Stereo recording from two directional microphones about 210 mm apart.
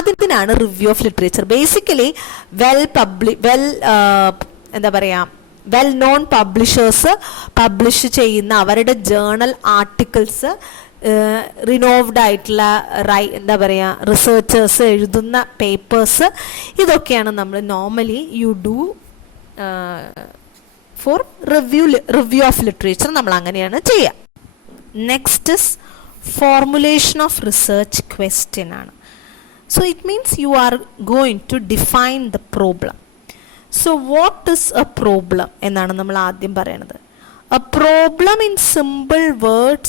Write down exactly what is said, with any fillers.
അതിനാണ് review of literature. Basically well പബ്ലി well എന്താ പറയുക വെൽ നോൺ പബ്ലിഷേഴ്സ് പബ്ലിഷ് ചെയ്യുന്ന അവരുടെ ജേണൽ ആർട്ടിക്കിൾസ്, റിനോവ്ഡ് ആയിട്ടുള്ള റൈ എന്താ പറയുക റിസർച്ചേഴ്സ് എഴുതുന്ന പേപ്പേഴ്സ്, ഇതൊക്കെയാണ് നമ്മൾ normally you do for review review of literature. നമ്മൾ അങ്ങനെയാണ് ചെയ്യുക. Next is formulation of research question ആണ്. So it means you are going to define the problem. So what is A problem എന്നാണ് നമ്മൾ ആദ്യം പറയുന്നത്. A problem in simple words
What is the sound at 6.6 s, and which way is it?
A woman's voice, 45° left (ahead or behind).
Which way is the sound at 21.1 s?
40° left (ahead or behind).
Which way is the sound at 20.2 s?
45° left (ahead or behind).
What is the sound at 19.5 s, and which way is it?
A woman's voice, 45° left (ahead or behind).